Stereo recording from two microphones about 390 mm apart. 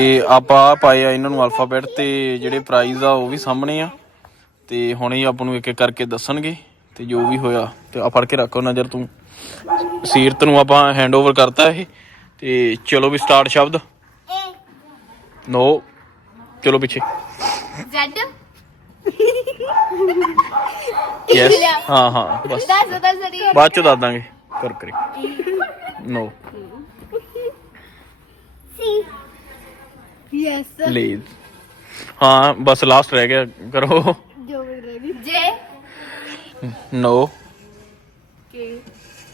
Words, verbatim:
ਤੇ ਆਪਾਂ ਪਾਏ ਆ ਇਹਨਾਂ ਨੂੰ ਅਲਫਾਬੈਟ ਤੇ ਜਿਹੜੇ ਪ੍ਰਾਈਜ਼ ਆ ਉਹ ਵੀ ਸਾਹਮਣੇ ਆ ਤੇ ਹੁਣ ਹੀ ਆਪਾਂ ਨੂੰ ਇੱਕ ਇੱਕ ਕਰਕੇ ਦੱਸਣਗੇ ਤੇ ਜੋ ਵੀ ਹੋਇਆ ਤੇ ਆ ਫੜ ਕੇ ਰੱਖੋ ਨਜ਼ਰ ਤੂੰ। ਸੀਰਤ ਨੂੰ ਆਪਾਂ ਹੈਂਡ ਓਵਰ ਕਰਤਾ ਇਹ ਤੇ ਚਲੋ ਵੀ ਸਟਾਰਟ ਸ਼ਬਦ ਨੋ ਚਲੋ ਪਿੱਛੇ ਜ਼ੈਡ ਯੈਸ ਹਾਂ ਹਾਂ ਬਸ ਬਾਅਦ ਚ ਦੱਸ ਦਾਂਗੇ ਕਰ ਕਰੀ ਨੋ ਸੀ ਯੈਸ ਲੀਜ਼ ਹਾਂ ਬਸ ਲਾਸਟ ਰਹਿ ਗਿਆ ਕਰੋ ਜੋ ਰਹਿ ਗਈ ਜੇ ਨੋ ਕੇ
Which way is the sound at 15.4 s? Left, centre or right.
Centre.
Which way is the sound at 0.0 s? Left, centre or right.
Centre.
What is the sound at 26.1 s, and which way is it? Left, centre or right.
A woman's voice, centre.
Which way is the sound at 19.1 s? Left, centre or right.
Centre.